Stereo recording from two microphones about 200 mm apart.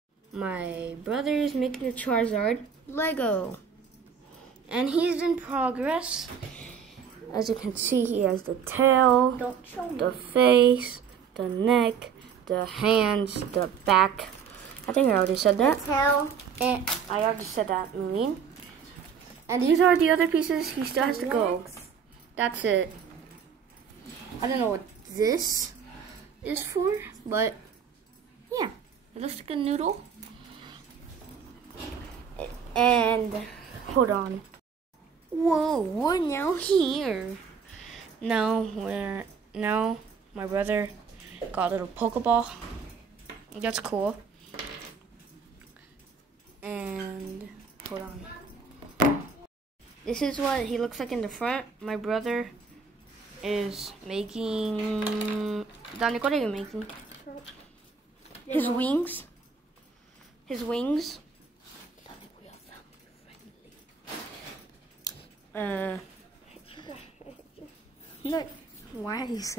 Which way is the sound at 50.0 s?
5° left (ahead or behind).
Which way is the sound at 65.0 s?
15° left (ahead or behind).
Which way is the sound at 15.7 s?
15° left (ahead or behind).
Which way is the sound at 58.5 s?
10° left (ahead or behind).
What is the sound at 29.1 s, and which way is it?
A woman's voice, 30° right (ahead or behind).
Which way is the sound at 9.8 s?
5° left (ahead or behind).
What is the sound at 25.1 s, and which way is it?
A woman's voice, 20° right (ahead or behind).